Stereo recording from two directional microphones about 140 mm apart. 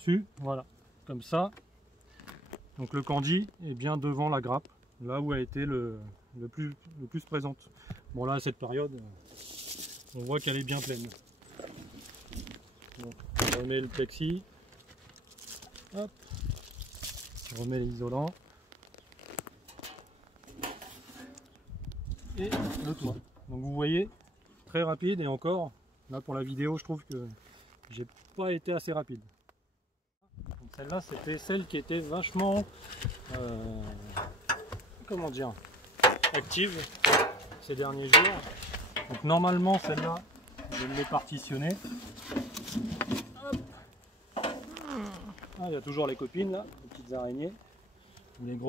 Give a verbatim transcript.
dessus, voilà, comme ça. Donc le candy est bien devant la grappe, là où a été le, le, plus, le plus présente. Bon là, à cette période, on voit qu'elle est bien pleine. Donc, on remet le plexi, hop, on remet l'isolant et le toit. Donc vous voyez, très rapide, et encore, là pour la vidéo, je trouve que j'ai pas été assez rapide. Celle-là, c'était celle qui était vachement, euh, comment dire, active ces derniers jours. Donc normalement, celle-là, je l'ai partitionnée. Ah, il y a toujours les copines là, les petites araignées, les gros.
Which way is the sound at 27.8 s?
45° right (ahead or behind).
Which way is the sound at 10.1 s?
65° right (ahead or behind).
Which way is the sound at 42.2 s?
5° right (ahead or behind).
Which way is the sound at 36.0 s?
40° left (ahead or behind).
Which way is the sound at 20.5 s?
75° right (ahead or behind).